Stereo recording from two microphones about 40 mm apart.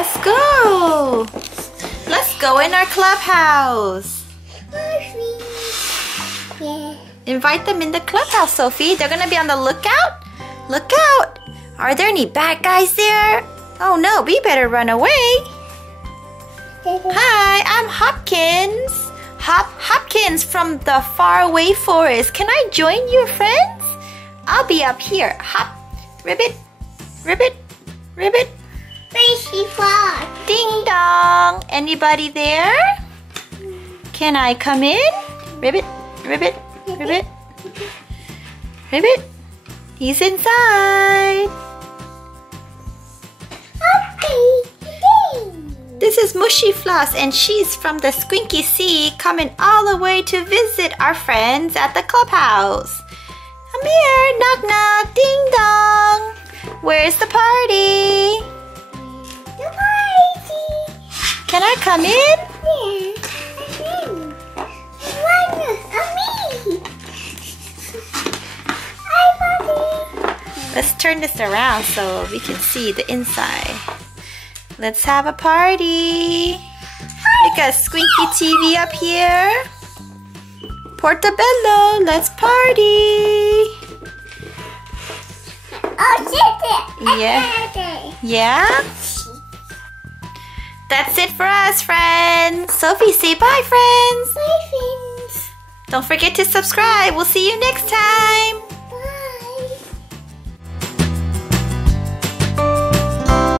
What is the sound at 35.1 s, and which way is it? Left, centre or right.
Music, centre.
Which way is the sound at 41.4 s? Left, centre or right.
Centre.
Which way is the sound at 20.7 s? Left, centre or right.
Centre.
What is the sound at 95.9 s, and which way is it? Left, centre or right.
Speech, centre.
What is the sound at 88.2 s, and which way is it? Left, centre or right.
Speech, centre.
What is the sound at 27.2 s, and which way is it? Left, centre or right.
Music, centre.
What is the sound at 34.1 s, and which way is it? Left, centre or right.
Speech, centre.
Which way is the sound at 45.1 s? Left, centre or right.
Centre.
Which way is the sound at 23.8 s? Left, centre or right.
Right.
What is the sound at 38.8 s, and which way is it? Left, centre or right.
Speech, centre.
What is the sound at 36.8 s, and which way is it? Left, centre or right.
Speech, centre.